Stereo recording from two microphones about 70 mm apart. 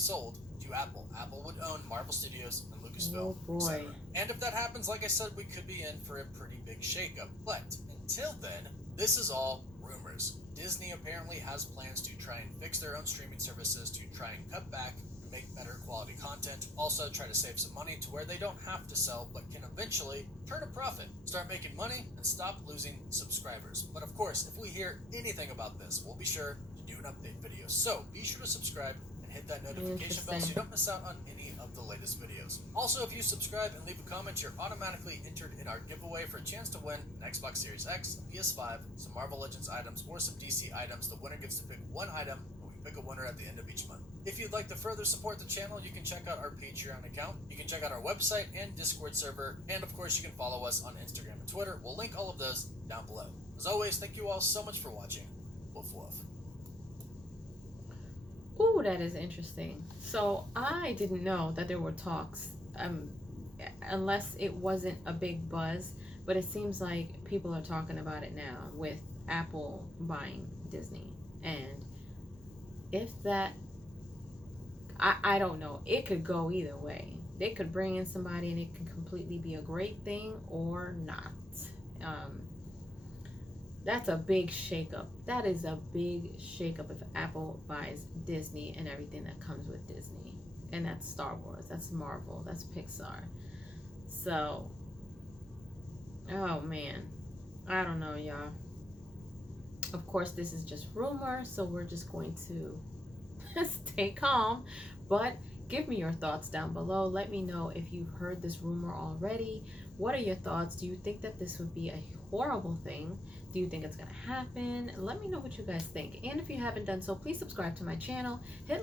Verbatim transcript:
sold to Apple. Apple would own Marvel Studios and Lucasfilm. Oh boy. And if that happens, like I said, we could be in for a pretty big shakeup. But until then, this is all rumors. Disney apparently has plans to try and fix their own streaming services to try and cut back and make better quality content. Also try to save some money to where they don't have to sell but can eventually turn a profit, start making money, and stop losing subscribers. But of course, if we hear anything about this, we'll be sure to do an update video. So be sure to subscribe and hit that notification bell so you don't miss out on any of the latest videos. Also, if you subscribe and leave a comment, you're automatically entered in our giveaway for a chance to win an Xbox Series X, a P S five, some Marvel Legends items, or some D C items. The winner gets to pick one item, and we pick a winner at the end of each month. If you'd like to further support the channel, you can check out our Patreon account, you can check out our website and Discord server, and of course you can follow us on Instagram and Twitter. We'll link all of those down below. As always, thank you all so much for watching. Woof woof. Ooh, that is interesting. So I didn't know that there were talks, um, unless it wasn't a big buzz, but it seems like people are talking about it now with Apple buying Disney. And if that, I, I don't know, it could go either way. They could bring in somebody and it can completely be a great thing or not. Um, That's a big shakeup. That is a big shakeup if Apple buys Disney and everything that comes with Disney. And that's Star Wars, that's Marvel, that's Pixar. So, oh man, I don't know, y'all. Of course, this is just rumor, so we're just going to stay calm. But give me your thoughts down below. Let me know if you've heard this rumor already. What are your thoughts? Do you think that this would be a horrible thing? Do you think it's going to happen? Let me know what you guys think. And if you haven't done so, please subscribe to my channel. Hit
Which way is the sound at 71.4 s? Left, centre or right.
Centre.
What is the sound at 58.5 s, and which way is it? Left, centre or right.
A woman's voice, centre.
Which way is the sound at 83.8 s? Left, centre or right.
Centre.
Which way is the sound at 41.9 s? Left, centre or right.
Right.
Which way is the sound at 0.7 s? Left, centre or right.
Right.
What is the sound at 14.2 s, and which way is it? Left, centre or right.
Speech, right.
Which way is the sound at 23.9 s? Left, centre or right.
Right.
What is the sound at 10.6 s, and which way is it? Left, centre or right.
Speech, right.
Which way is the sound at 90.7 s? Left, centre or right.
Centre.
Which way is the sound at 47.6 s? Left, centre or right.
Right.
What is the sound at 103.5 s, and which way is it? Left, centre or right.
A woman's voice, centre.